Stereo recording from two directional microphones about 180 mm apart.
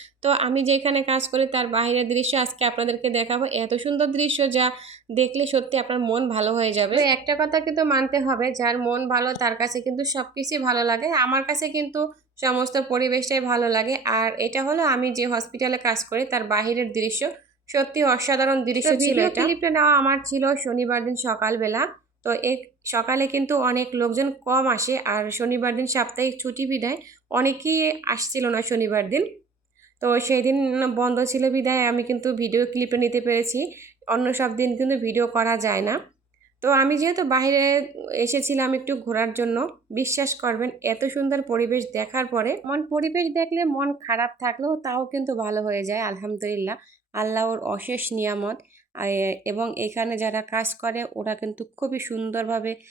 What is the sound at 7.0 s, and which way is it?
A woman's voice, 20° right (ahead or behind).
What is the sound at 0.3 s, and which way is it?
A woman's voice, 35° right (ahead or behind).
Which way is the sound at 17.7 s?
15° right (ahead or behind).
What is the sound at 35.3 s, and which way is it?
Speech, 15° right (ahead or behind).